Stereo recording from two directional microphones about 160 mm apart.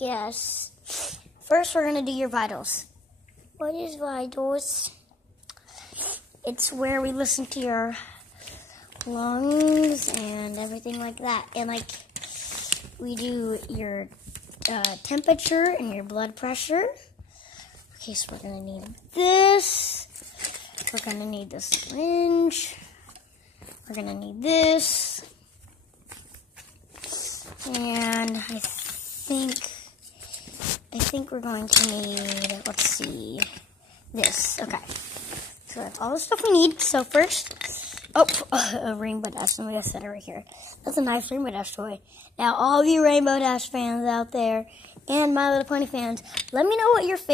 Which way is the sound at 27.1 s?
25° left (ahead or behind).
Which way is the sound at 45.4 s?
5° left (ahead or behind).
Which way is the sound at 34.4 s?
15° left (ahead or behind).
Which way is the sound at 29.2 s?
25° left (ahead or behind).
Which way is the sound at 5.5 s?
Centre (ahead or behind).